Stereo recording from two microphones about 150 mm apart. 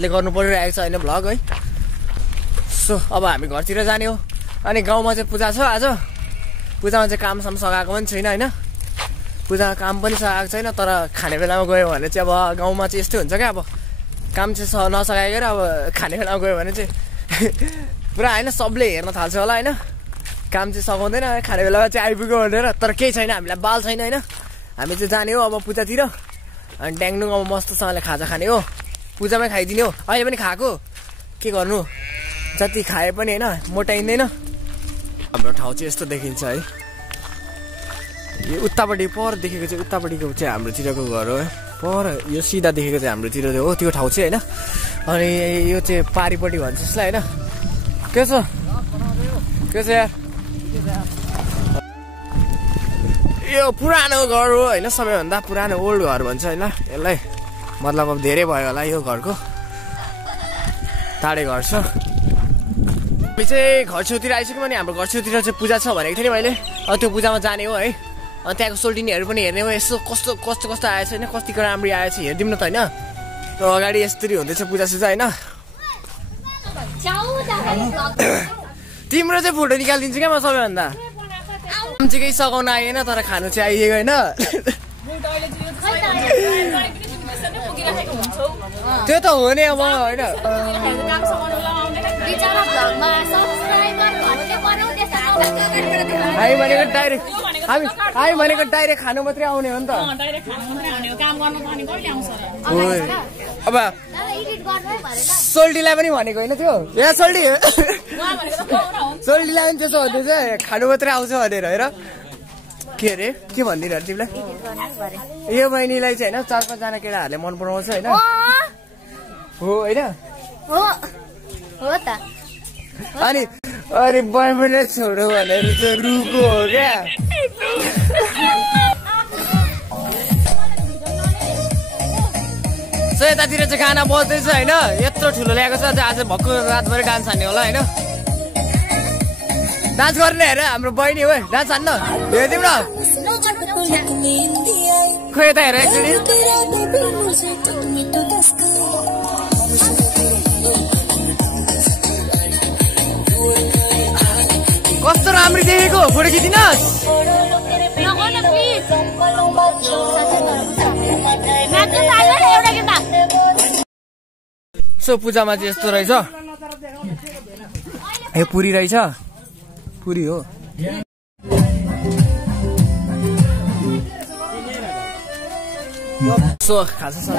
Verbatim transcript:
गर्नु परिरहेको छ होइन भ्लग है। सो अब हामी घरतिर जाने हो। अनि गाउँमा चाहिँ पूजा छ आज। पूजामा चाहिँ काम साम सघाएको पनि छैन होइन। पूजामा काम पनि सघाएको छैन, तर खाने बेलामा गयो भने चाहिँ अब गाउँमा चाहिँ यस्तै हुन्छ क्या। अब काम चाहिँ नसघाएर अब खाने बेलामा गयो भने चाहिँ पुरा होइन सबले हेर्न थाल्छ होला होइन। काम चाहिँ सघाउँदैन, खाने बेलामा चाहिँ आइपुग्यो भनेर। तर केही छैन, हामीलाई बाल छैन होइन। हामी चाहिँ जाने हो अब पूजातिर। अनि ड्याङडुङ अब मस्तसँगले खाजा खाने हो, पूजामै खाइदिने हो। अहिले पनि खाएको, के गर्नु, जति खाए पनि होइन मोटाइँदैन। हाम्रो ठाउँ चाहिँ यस्तो देखिन्छ है। यो उतापट्टि पर देखेको चाहिँ उतापट्टिको चाहिँ हाम्रोतिरको घर हो है। पर यो सिधा देखेको चाहिँ हाम्रोतिर हो त्यो ठाउँ चाहिँ होइन। अनि यो चाहिँ पारिपट्टि भन्छ यसलाई होइन। के छ के छ यार, यो पुरानो घर हो होइन, सबैभन्दा पुरानो ओल्ड घर भन्छ होइन यसलाई। मतलब अब धेरै भयो होला यो घरको, टाढे घर छ। हामी चाहिँ घर छेउतिर आइसक्यौँ। अनि हाम्रो घर छेउतिर चाहिँ पूजा छ भनेको थिएँ नि मैले। अब त्यो पूजामा जाने हो है। अनि त्यहाँको सोल्टिनीहरू पनि हेर्ने हो, यसो कस्तो कस्तो कस्तो आएछ होइन, कतिको राम्रो आएछ हेरिदिउँ न त होइन। त्यो अगाडि यस्तरी हुँदैछ पूजा सुजा होइन। तिम्रो चाहिँ फोटो निकालिदिन्छु क्या म सबैभन्दा। काम चाहिँ केही सघाउन आएन, तर खानु चाहिँ आइएको होइन। त्यो त हो नि अब होइन। हामी भनेको डाइरेक्ट हामी हामी भनेको डाइरेक्ट खानु मात्रै आउने हो नि त। अब सोल्टीलाई पनि भनेको होइन त्यो, यहाँ सोल्टी सोल्टीलाई पनि त्यसो भन्दैछ खानु मात्रै आउँछ भनेर हेर। के अरे के भनिदिनु अरे तिमीलाई? यो बहिनीलाई चाहिँ होइन चार पाँचजना केटाहरूले मन पराउँछ होइन। हो होइन हो त। अनि अरे बहिनी छोडो भनेर चाहिँ रुको हो क्या। सो यतातिर चाहिँ गाना बज्दैछ होइन। यत्रो ठुलो ल्याएको छ आज भक्कु रातभरि डान्स हान्ने होला होइन। डान्स गर्ने हेर हाम्रो बहिनी हो, डान्स हान्न हेरिदिउँ न। खोइ यता हेर एकचोटि। कस्तो राम्री देखेको, फोटो खिचिदिनुहोस्। सो पूजामा चाहिँ यस्तो रहेछ, यो पुरी रहेछ, पुरी हो। सो खाजा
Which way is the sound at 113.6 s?
20° left (ahead or behind).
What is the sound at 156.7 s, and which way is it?
Speech, 65° left (ahead or behind).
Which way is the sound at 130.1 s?
45° left (ahead or behind).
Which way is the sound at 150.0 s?
25° left (ahead or behind).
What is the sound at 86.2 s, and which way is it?
Speech, 10° left (ahead or behind).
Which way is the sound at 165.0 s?
5° right (ahead or behind).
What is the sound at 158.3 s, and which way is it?
Music, 75° left (ahead or behind).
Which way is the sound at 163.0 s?
60° left (ahead or behind).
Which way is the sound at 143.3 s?
90° right.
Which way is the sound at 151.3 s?
65° left (ahead or behind).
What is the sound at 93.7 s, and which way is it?
Music, 90° left.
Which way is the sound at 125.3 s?
Centre (ahead or behind).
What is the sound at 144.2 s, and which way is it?
Music, 50° right (ahead or behind).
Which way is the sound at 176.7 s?
5° right (ahead or behind).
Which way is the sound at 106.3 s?
25° right (ahead or behind).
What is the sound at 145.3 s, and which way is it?
Speech, 10° right (ahead or behind).